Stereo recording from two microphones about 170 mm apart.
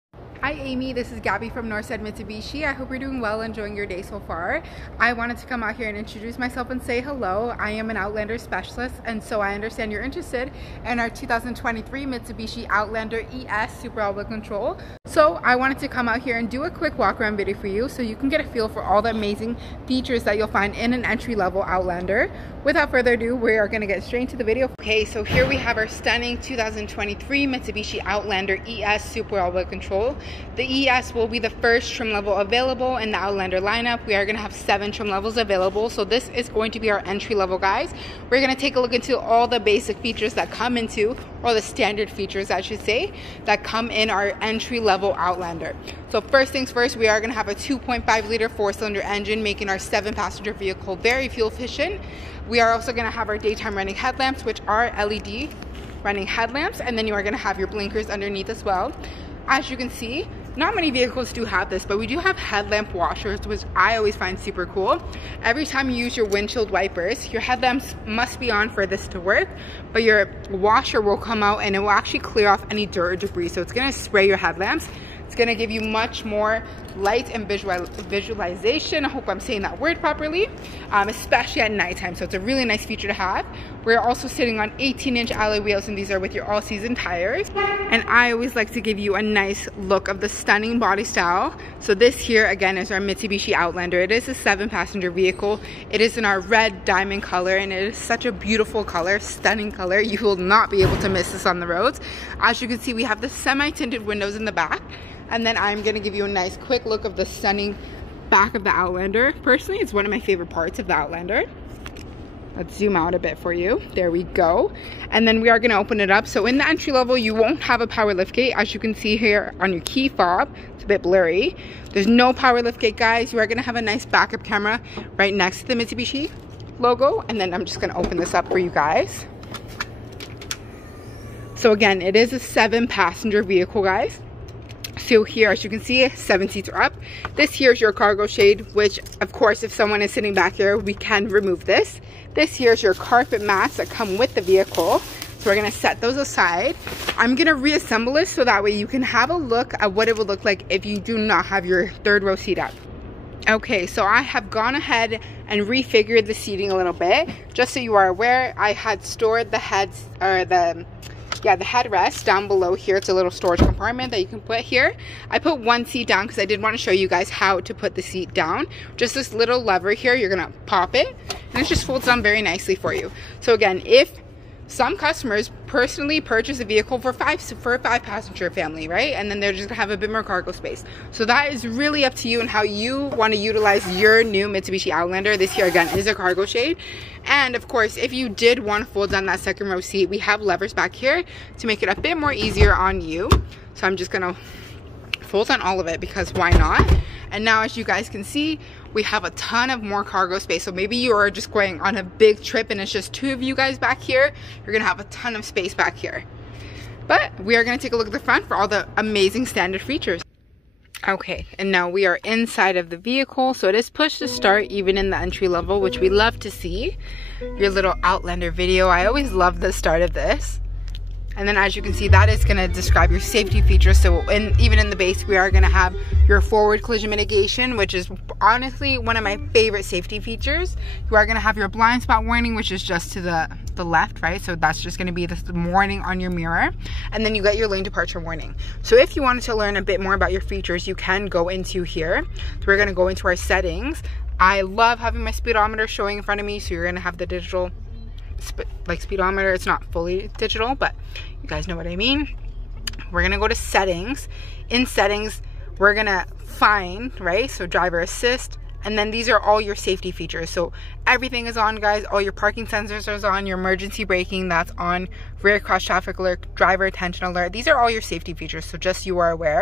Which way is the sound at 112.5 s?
35° left (ahead or behind).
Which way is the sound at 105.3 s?
15° left (ahead or behind).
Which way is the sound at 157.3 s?
5° right (ahead or behind).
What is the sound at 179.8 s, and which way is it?
Speech, 5° right (ahead or behind).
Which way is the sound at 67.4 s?
5° right (ahead or behind).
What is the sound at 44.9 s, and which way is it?
A woman's voice, 5° right (ahead or behind).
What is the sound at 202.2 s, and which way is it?
A woman's voice, centre (ahead or behind).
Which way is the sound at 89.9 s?
5° right (ahead or behind).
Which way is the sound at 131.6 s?
10° right (ahead or behind).